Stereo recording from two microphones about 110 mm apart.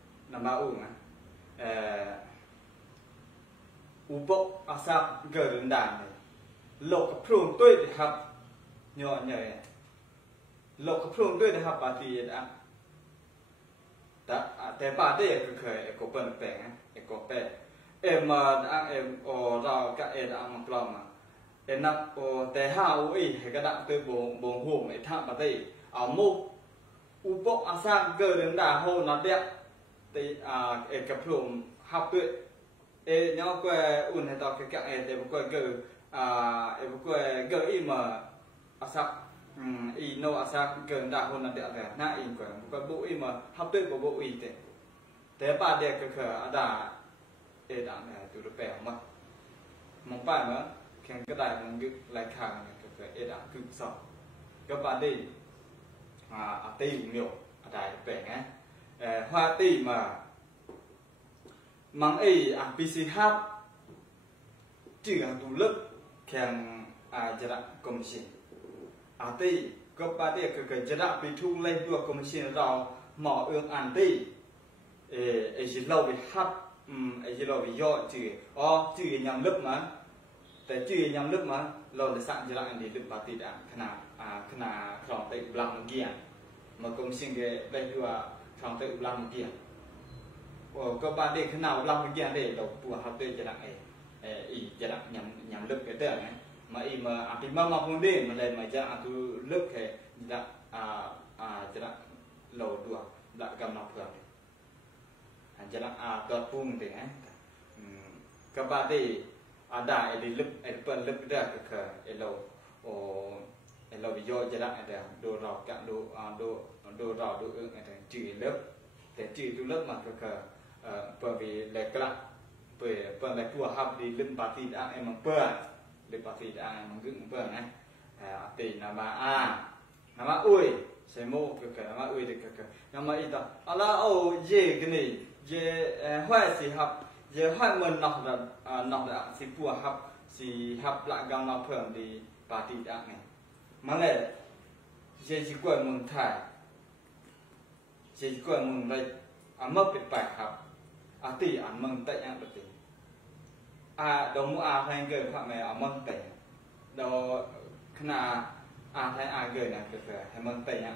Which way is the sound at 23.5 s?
5° right (ahead or behind).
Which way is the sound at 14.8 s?
15° right (ahead or behind).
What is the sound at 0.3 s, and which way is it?
A man's voice, 15° right (ahead or behind).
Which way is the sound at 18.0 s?
15° right (ahead or behind).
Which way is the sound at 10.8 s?
15° right (ahead or behind).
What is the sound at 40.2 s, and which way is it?
A man's voice, 15° right (ahead or behind).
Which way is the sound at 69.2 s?
15° right (ahead or behind).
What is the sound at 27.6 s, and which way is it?
A man's voice, 15° right (ahead or behind).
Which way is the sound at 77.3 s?
10° right (ahead or behind).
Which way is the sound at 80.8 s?
15° right (ahead or behind).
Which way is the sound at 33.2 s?
10° right (ahead or behind).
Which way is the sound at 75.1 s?
15° right (ahead or behind).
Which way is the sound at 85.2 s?
10° right (ahead or behind).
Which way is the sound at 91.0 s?
10° right (ahead or behind).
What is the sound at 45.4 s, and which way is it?
A man's voice, 15° right (ahead or behind).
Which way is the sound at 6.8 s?
15° right (ahead or behind).